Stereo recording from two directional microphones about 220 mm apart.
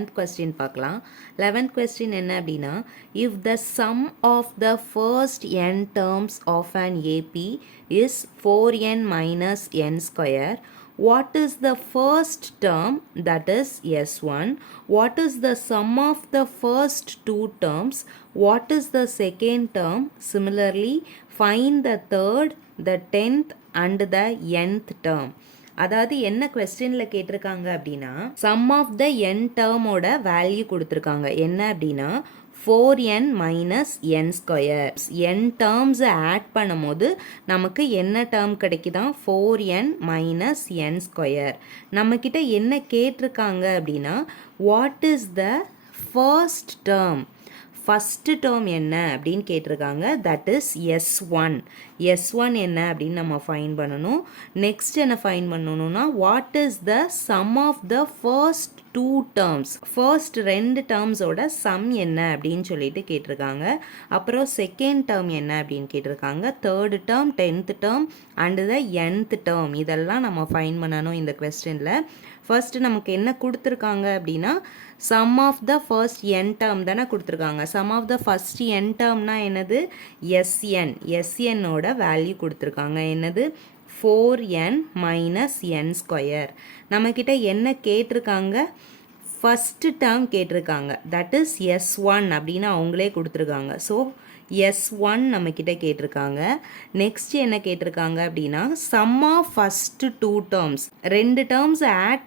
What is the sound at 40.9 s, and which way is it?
A woman's voice, 40° right (ahead or behind).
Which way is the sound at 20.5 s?
40° right (ahead or behind).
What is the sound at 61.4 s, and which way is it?
A woman's voice, 40° right (ahead or behind).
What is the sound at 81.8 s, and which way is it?
Speech, 40° right (ahead or behind).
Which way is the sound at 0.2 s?
45° right (ahead or behind).